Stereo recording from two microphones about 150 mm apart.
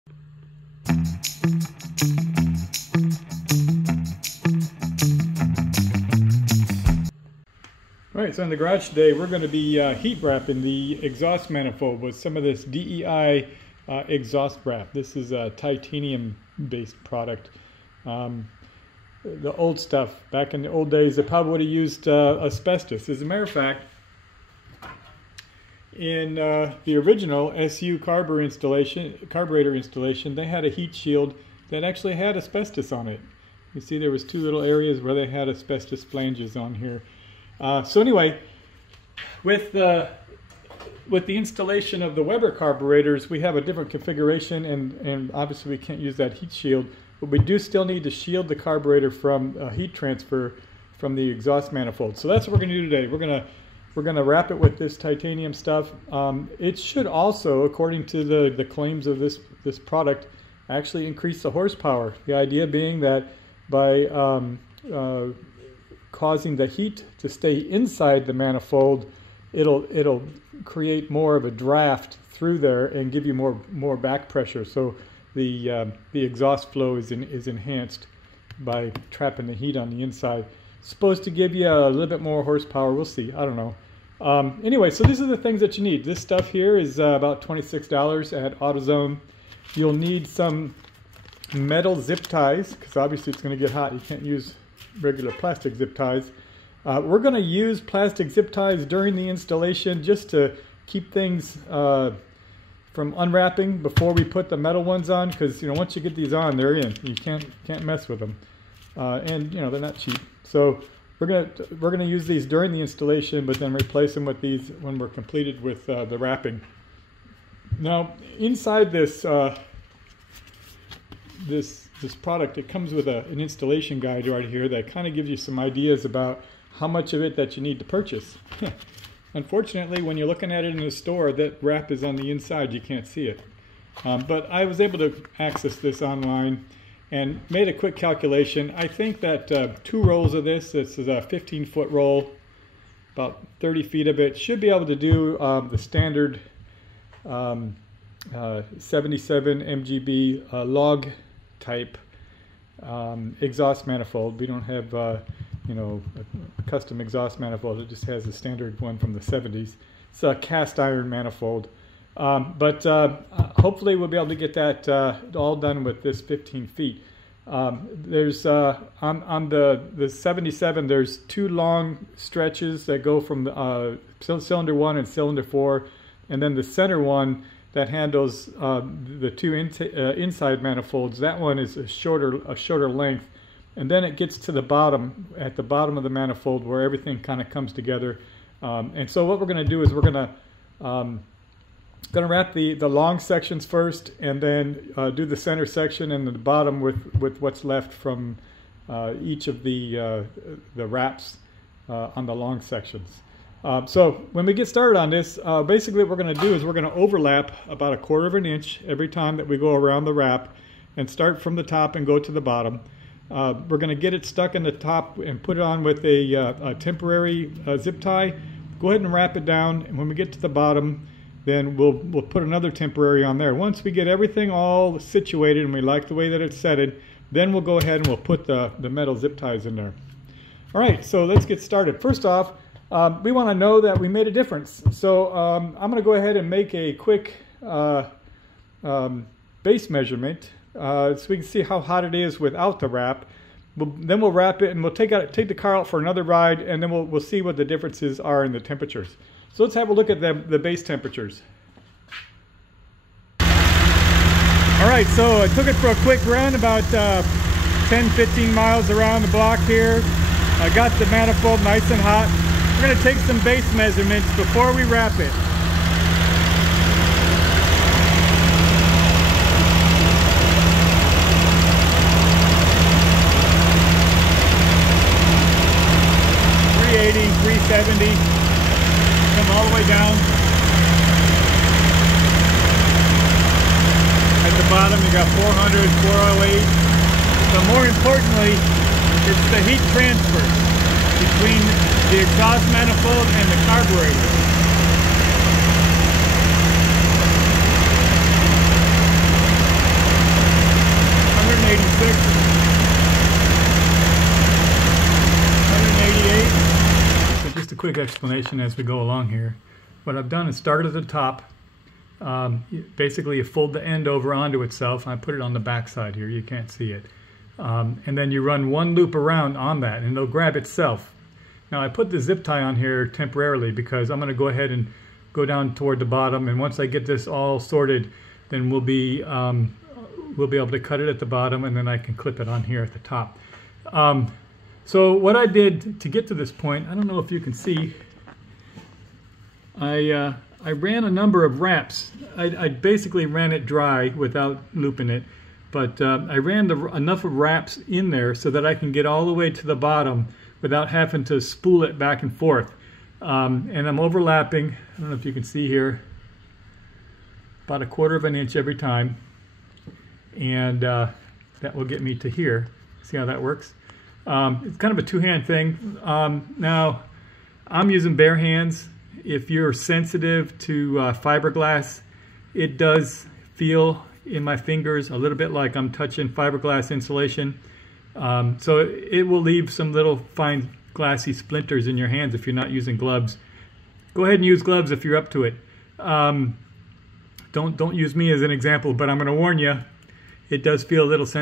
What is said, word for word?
Alright, so in the garage today we're going to be uh, heat wrapping the exhaust manifold with some of this D E I uh, exhaust wrap. This is a titanium based product. Um, the old stuff, back in the old days, they probably would have used uh, asbestos. As a matter of fact, in uh, the original S U carburetor installation, carburetor installation, they had a heat shield that actually had asbestos on it. You see there was two little areas where they had asbestos flanges on here. Uh, so anyway, with the with the installation of the Weber carburetors, we have a different configuration, and and obviously we can't use that heat shield, but we do still need to shield the carburetor from uh, heat transfer from the exhaust manifold. So that's what we're going to do today. We're gonna we're gonna wrap it with this titanium stuff. Um, it should also, according to the the claims of this this product, actually increase the horsepower. The idea being that by um, uh, causing the heat to stay inside the manifold, it'll it'll create more of a draft through there and give you more more back pressure. So the uh, the exhaust flow is in, is enhanced by trapping the heat on the inside. It's supposed to give you a little bit more horsepower. We'll see. I don't know. Um, anyway, so these are the things that you need. This stuff here is uh, about twenty-six dollars at AutoZone. You'll need some metal zip ties because obviously it's going to get hot. You can't use regular plastic zip ties. Uh, we're going to use plastic zip ties during the installation just to keep things uh, from unwrapping before we put the metal ones on, because you know once you get these on, they're in. You can't can't mess with them, uh, and you know they're not cheap. So we're gonna we're gonna use these during the installation, but then replace them with these when we're completed with uh, the wrapping. Now inside this uh, this this product, it comes with a, an installation guide right here that kind of gives you some ideas about how much of it that you need to purchase. Unfortunately, when you're looking at it in the store, that wrap is on the inside. You can't see it. Um, but I was able to access this online and made a quick calculation. I think that uh, two rolls of this, this is a fifteen foot roll, about thirty feet of it, should be able to do um, the standard um, uh, seventy-seven M G B uh, log type um, exhaust manifold. We don't have uh, you know a custom exhaust manifold. It just has a standard one from the seventies. It's a cast iron manifold, um, but uh, hopefully we'll be able to get that uh, all done with this fifteen feet. Um, there's uh, on, on the the seventy-seven, there's two long stretches that go from the, uh, cylinder one and cylinder four, and then the center one that handles uh, the two in uh, inside manifolds. That one is a shorter a shorter length, and then it gets to the bottom at the bottom of the manifold where everything kind of comes together. Um, and so what we're going to do is we're going to um, going to wrap the the long sections first, and then uh, do the center section and the bottom with with what's left from uh, each of the uh, the wraps. uh, on the long sections. Uh, so when we get started on this, uh, basically what we're going to do is we're going to overlap about a quarter of an inch every time that we go around the wrap, and start from the top and go to the bottom. Uh, we're going to get it stuck in the top and put it on with a, uh, a temporary uh, zip tie. Go ahead and wrap it down, and when we get to the bottom, then we'll, we'll put another temporary on there. Once we get everything all situated and we like the way that it's setted, then we'll go ahead and we'll put the, the metal zip ties in there. All right, so let's get started. First off, um, we want to know that we made a difference. So um, I'm going to go ahead and make a quick uh, um, base measurement uh, so we can see how hot it is without the wrap. We'll, then we'll wrap it and we'll take, out, take the car out for another ride, and then we'll, we'll see what the differences are in the temperatures. So let's have a look at the, the base temperatures. All right, so I took it for a quick run, about uh, ten, fifteen miles around the block here. I got the manifold nice and hot. We're gonna take some base measurements before we wrap it. three eighty, three seventy, come all the way down. At the bottom you got four hundred, four oh eight. But more importantly, it's the heat transfer between the exhaust manifold and the carburetor. one eighty-six, one eighty-eight. So just a quick explanation as we go along here. What I've done is start at the top. Um, basically you fold the end over onto itself, and I put it on the back side here, you can't see it. Um, and then you run one loop around on that and it'll grab itself. Now I put the zip tie on here temporarily because I'm going to go ahead and go down toward the bottom, and once I get this all sorted, then we'll be um, we'll be able to cut it at the bottom, and then I can clip it on here at the top. Um, so what I did to get to this point, I don't know if you can see, I uh, I ran a number of wraps. I, I basically ran it dry without looping it, but uh, I ran the, enough of wraps in there so that I can get all the way to the bottom without having to spool it back and forth. Um, and I'm overlapping, I don't know if you can see here, about a quarter of an inch every time. And uh, that will get me to here. See how that works? Um, it's kind of a two-hand thing. Um, now, I'm using bare hands. If you're sensitive to uh, fiberglass, it does feel in my fingers a little bit like I'm touching fiberglass insulation. Um, so it, it will leave some little fine glassy splinters in your hands if you're not using gloves. Go ahead and use gloves if you're up to it. Um, don't, don't use me as an example, but I'm going to warn you, it does feel a little sensitive.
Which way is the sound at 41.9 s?
75° left (ahead or behind).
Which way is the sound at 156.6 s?
30° left (ahead or behind).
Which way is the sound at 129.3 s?
60° left (ahead or behind).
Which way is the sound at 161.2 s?
25° left (ahead or behind).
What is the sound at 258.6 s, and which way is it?
Speech, 5° left (ahead or behind).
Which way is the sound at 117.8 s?
35° left (ahead or behind).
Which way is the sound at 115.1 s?
50° left (ahead or behind).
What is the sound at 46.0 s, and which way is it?
Speech, 25° left (ahead or behind).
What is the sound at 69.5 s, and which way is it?
Speech, 30° left (ahead or behind).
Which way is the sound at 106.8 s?
40° left (ahead or behind).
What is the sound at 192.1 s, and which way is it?
A man's voice, 30° left (ahead or behind).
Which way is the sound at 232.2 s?
25° left (ahead or behind).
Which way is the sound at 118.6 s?
20° left (ahead or behind).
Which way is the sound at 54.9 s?
35° left (ahead or behind).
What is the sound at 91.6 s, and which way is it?
Speech, 20° left (ahead or behind).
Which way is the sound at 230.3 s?
50° left (ahead or behind).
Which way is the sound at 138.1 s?
65° left (ahead or behind).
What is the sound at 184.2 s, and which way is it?
A man's voice, 35° left (ahead or behind).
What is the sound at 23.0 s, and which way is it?
Speech, 90° left.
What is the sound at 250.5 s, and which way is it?
Speech, 5° left (ahead or behind).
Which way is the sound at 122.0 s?
45° left (ahead or behind).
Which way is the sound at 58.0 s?
45° left (ahead or behind).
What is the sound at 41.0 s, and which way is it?
Speech, 60° left (ahead or behind).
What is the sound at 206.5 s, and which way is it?
Speech, 55° left (ahead or behind).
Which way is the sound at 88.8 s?
35° left (ahead or behind).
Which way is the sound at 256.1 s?
Centre (ahead or behind).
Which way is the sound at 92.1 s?
30° left (ahead or behind).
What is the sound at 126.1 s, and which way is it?
Speech, 25° left (ahead or behind).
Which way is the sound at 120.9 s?
25° left (ahead or behind).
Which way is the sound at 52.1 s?
40° left (ahead or behind).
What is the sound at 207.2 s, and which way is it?
A man's voice, 65° left (ahead or behind).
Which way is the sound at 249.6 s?
35° left (ahead or behind).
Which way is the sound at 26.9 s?
40° left (ahead or behind).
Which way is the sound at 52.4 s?
55° left (ahead or behind).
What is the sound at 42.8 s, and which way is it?
Speech, 10° left (ahead or behind).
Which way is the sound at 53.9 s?
25° left (ahead or behind).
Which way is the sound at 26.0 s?
65° left (ahead or behind).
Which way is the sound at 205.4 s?
30° left (ahead or behind).